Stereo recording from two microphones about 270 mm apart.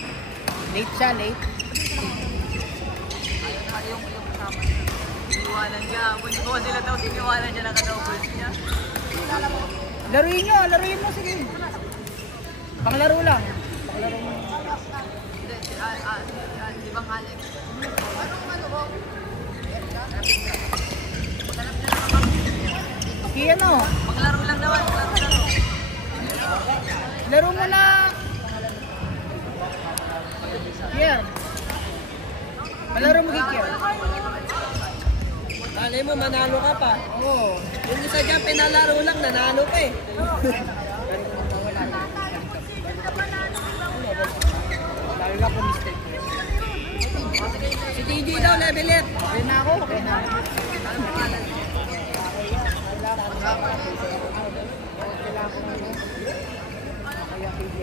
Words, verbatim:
Late siya, late. Ayun na, yung kasama niya. Iniwanan niya. Kung hindi ko sila daw, iniwanan niya ng ka-doubles niya. Laruin nyo, laruin mo, sige. Panglaro lang. Panglaro mo. Hindi, si Ibang Alex. Anong ano ko? Ki ano? Panglaro lang naman, panglaro lang. Laro mo na. Here. Palaro mo Kikier. Alay mo, manalo ka pa. Oo. Yung isa dyan, pinalaro lang, nanalo pa eh. Lalo lang kung mistake. Si T J daw, level eight. Okay na ako, okay na ako. Wala ko.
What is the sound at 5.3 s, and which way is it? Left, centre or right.
Speech, centre.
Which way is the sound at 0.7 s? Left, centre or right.
Left.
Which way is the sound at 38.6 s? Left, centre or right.
Left.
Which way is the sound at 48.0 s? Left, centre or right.
Left.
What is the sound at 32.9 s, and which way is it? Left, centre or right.
Speech, left.